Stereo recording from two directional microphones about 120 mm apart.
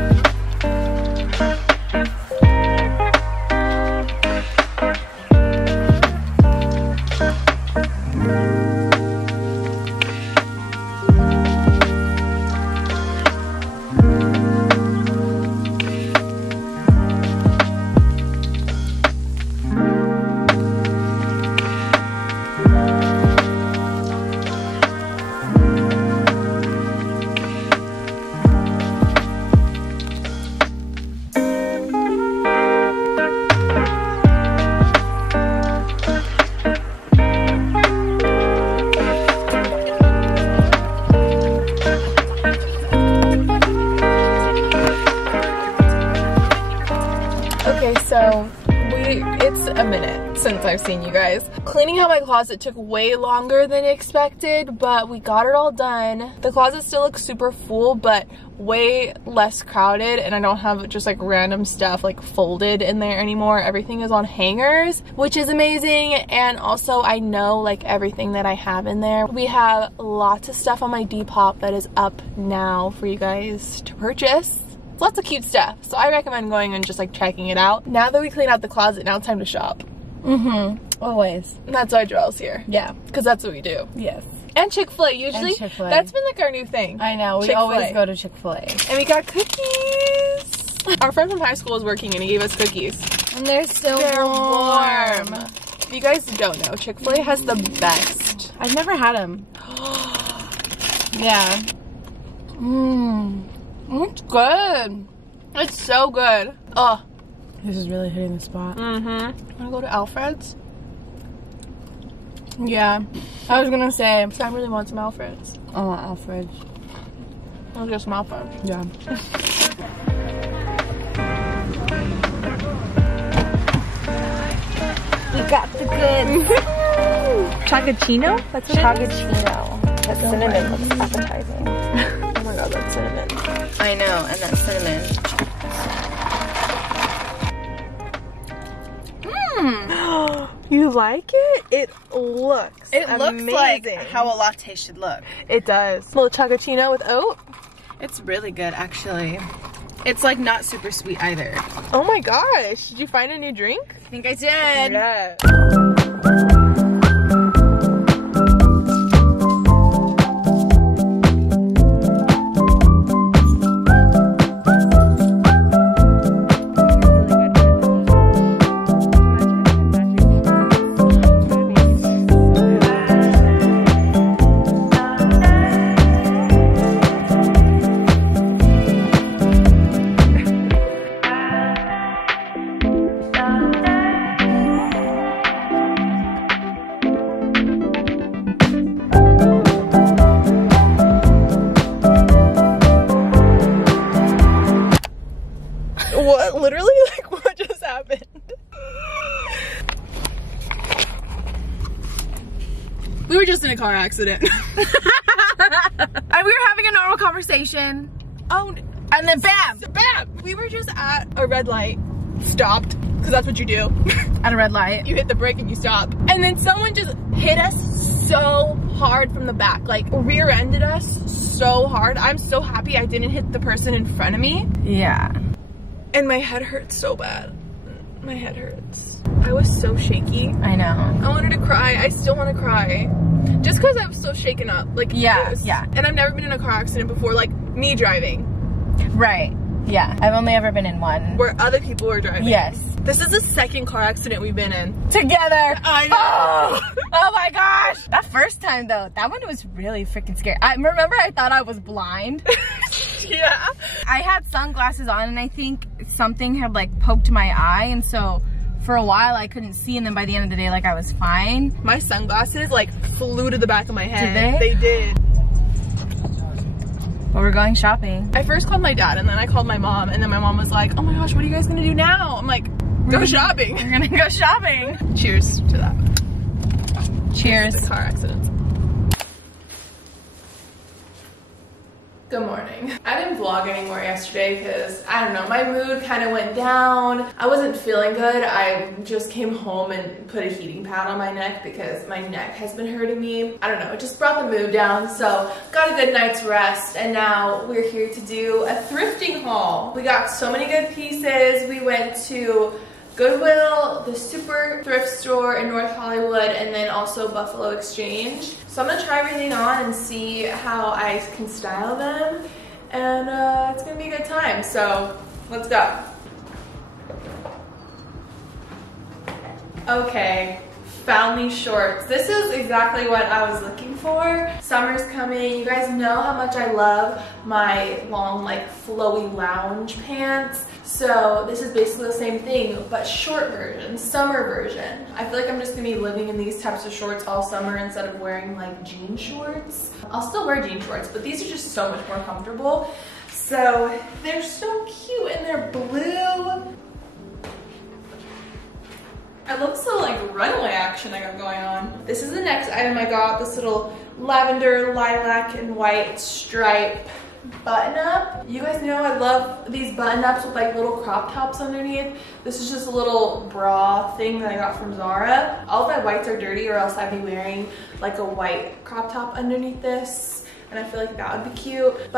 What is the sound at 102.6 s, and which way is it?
Speech, 15° right (ahead or behind).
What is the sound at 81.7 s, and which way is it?
A woman's voice, 10° left (ahead or behind).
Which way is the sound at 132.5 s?
15° left (ahead or behind).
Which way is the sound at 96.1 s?
15° right (ahead or behind).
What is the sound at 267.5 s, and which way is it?
Speech, 15° right (ahead or behind).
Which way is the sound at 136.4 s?
Centre (ahead or behind).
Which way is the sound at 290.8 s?
Centre (ahead or behind).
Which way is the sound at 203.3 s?
15° left (ahead or behind).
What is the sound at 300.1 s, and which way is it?
A woman's voice, centre (ahead or behind).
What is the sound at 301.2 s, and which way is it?
A woman's voice, centre (ahead or behind).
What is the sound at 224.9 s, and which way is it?
Speech, 15° right (ahead or behind).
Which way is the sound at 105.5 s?
15° left (ahead or behind).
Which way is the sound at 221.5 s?
15° left (ahead or behind).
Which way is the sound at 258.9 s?
15° right (ahead or behind).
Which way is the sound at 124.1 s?
10° right (ahead or behind).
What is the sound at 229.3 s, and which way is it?
Speech, 15° left (ahead or behind).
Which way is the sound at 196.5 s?
10° right (ahead or behind).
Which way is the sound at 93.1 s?
15° right (ahead or behind).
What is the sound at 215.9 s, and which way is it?
Speech, 15° left (ahead or behind).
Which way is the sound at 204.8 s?
20° right (ahead or behind).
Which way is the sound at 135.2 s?
5° right (ahead or behind).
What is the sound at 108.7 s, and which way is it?
Speech, 10° left (ahead or behind).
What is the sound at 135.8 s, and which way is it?
Wood, 10° right (ahead or behind).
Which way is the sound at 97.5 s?
15° right (ahead or behind).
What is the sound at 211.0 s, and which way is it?
Speech, 15° left (ahead or behind).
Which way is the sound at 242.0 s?
15° right (ahead or behind).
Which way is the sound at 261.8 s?
15° left (ahead or behind).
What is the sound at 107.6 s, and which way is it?
Speech, 15° right (ahead or behind).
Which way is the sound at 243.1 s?
15° left (ahead or behind).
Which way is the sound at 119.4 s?
15° right (ahead or behind).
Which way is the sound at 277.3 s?
15° right (ahead or behind).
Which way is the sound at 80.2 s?
15° right (ahead or behind).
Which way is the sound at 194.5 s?
15° right (ahead or behind).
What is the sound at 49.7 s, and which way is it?
Speech, 15° left (ahead or behind).